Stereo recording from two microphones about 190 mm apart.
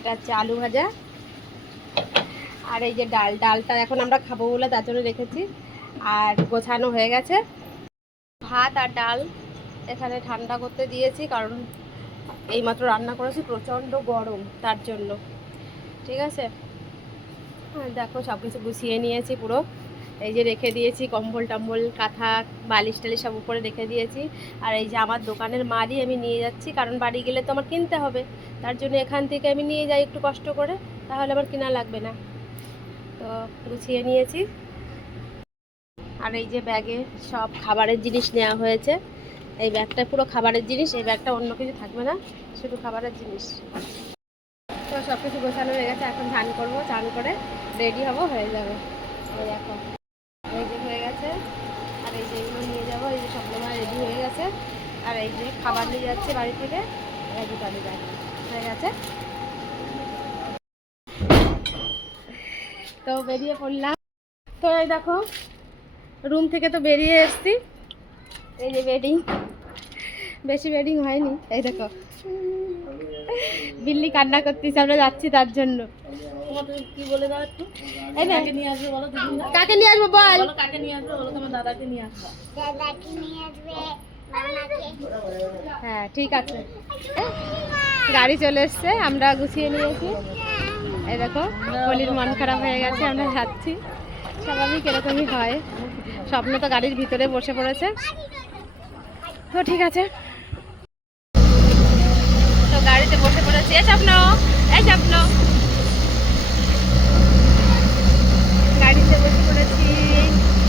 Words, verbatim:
এটা হচ্ছে আলু ভাজা, আর এই যে ডাল, ডালটা এখন আমরা খাবো বলে তার জন্য রেখেছি, আর গোছানো হয়ে গেছে। ভাত আর ডাল এখানে ঠান্ডা করতে দিয়েছি, কারণ এইমাত্র রান্না করেছি, প্রচণ্ড গরম তার জন্য। ঠিক আছে, দেখো সব কিছু গুছিয়ে নিয়েছি পুরো, এই যে রেখে দিয়েছি কম্বল টম্বল কাঁথা বালিশ টালিশ সব উপরে রেখে দিয়েছি। আর এই যে আমার দোকানের মালই আমি নিয়ে যাচ্ছি, কারণ বাড়ি গেলে তো আমার কিনতে হবে, তার জন্য এখান থেকে আমি নিয়ে যাই একটু কষ্ট করে, তাহলে আমার কেনা লাগবে না। তো গুছিয়ে নিয়েছি। আর এই যে ব্যাগে সব খাবারের জিনিস নেওয়া হয়েছে, এই ব্যাগটা পুরো খাবারের জিনিস, এই ব্যাগটা অন্য কিছু থাকবে না, শুধু খাবারের জিনিস। তো সব কিছু গোছানো হয়ে গেছে, এখন স্নান করবো, স্নান করে রেডি হবো, হয়ে যাবে। এই দেখো এই যে হয়ে গেছে, আর এই যে এগুলো নিয়ে যাবো, এই যে সবগুলো রেডি হয়ে গেছে। আর এই যে খাবার নিয়ে যাচ্ছে বাড়ি থেকে, এই যে বাড়ি ব্যাগ হয়ে গেছে। তো বেরিয়ে পড়লাম। তো এই দেখো রুম থেকে তো বেরিয়ে এসছি, এই যে বেডিং, বেশি বেডিং হয়নি। এই দেখো বিল্লি কান্না করতেছে, আমরা যাচ্ছি তার জন্য। কি বলে দাও একটু, কাকে নিয়ে আসবে বলো? কাকে নিয়ে আসবো বল? কাকে নিয়ে আসবে বলো? তোমার দাদাকে নিয়ে আসবে। দাদাকে নিয়ে আসবে, হ্যাঁ ঠিক আছে। গাড়ি চলে এসছে, আমরা গুছিয়ে নিয়েছি। এই দেখো বলির মন খারাপ হয়ে গেছে, আমরা যাচ্ছি। স্বাভাবিক এরকমই হয়, স্বপ্ন তো গাড়ির ভিতরে বসে পড়েছে। তো ঠিক আছে, তো গাড়িতে বসে পড়েছি। এই স্বপ্ন, এই স্বপ্ন, গাড়িতে বসে পড়েছি।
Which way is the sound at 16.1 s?
5° right (ahead or behind).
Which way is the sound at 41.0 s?
10° left (ahead or behind).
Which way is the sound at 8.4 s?
10° right (ahead or behind).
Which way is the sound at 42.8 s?
Centre (ahead or behind).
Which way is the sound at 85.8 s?
15° left (ahead or behind).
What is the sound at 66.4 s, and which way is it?
A woman's voice, 10° left (ahead or behind).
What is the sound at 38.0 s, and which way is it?
A woman's voice, 35° left (ahead or behind).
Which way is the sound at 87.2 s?
Centre (ahead or behind).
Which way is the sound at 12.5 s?
5° left (ahead or behind).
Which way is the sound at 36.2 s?
5° left (ahead or behind).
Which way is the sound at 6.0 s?
15° left (ahead or behind).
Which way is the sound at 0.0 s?
15° left (ahead or behind).